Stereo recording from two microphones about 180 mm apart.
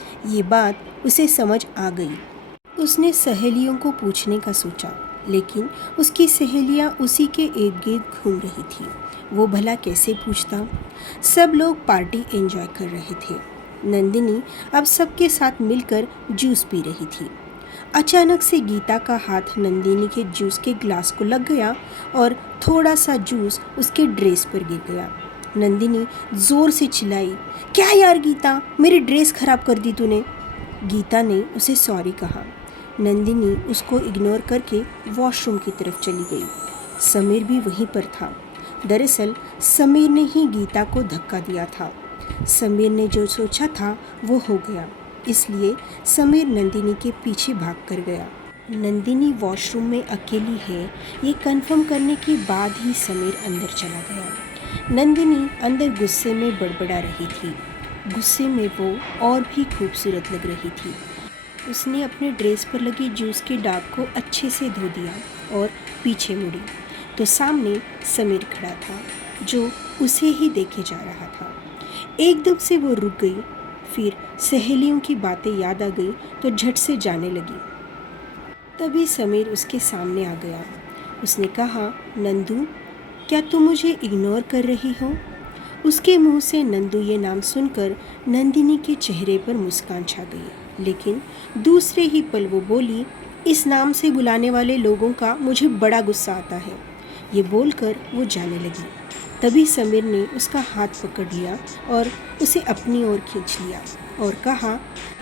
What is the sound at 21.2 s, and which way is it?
Speech, 55° left (ahead or behind).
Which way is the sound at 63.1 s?
30° left (ahead or behind).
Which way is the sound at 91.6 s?
35° left (ahead or behind).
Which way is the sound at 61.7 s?
30° left (ahead or behind).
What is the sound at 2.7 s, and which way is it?
A woman's voice, 50° left (ahead or behind).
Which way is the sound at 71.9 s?
40° left (ahead or behind).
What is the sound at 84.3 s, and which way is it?
A woman's voice, 35° left (ahead or behind).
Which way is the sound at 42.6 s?
60° left (ahead or behind).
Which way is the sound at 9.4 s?
55° left (ahead or behind).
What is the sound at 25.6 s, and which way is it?
Speech, 55° left (ahead or behind).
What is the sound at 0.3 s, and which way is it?
A woman's voice, 65° left (ahead or behind).